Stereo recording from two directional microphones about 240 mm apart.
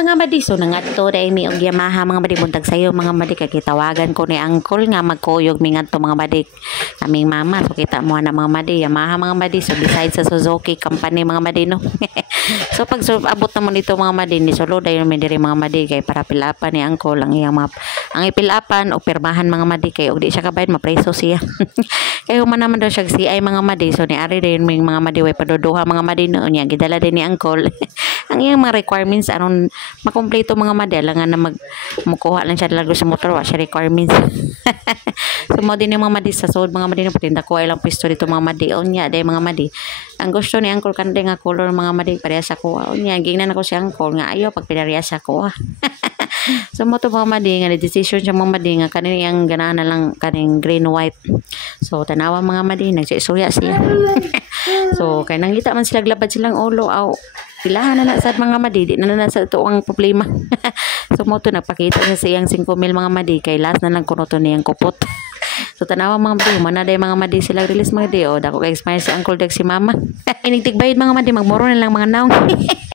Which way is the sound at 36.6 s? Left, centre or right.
Left.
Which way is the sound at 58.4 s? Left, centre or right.
Left.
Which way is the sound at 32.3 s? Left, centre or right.
Left.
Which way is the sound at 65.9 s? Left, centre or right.
Left.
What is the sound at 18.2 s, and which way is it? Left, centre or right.
Speech, left.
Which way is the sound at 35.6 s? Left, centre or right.
Left.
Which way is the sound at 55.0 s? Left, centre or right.
Left.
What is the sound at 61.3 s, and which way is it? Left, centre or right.
Speech, left.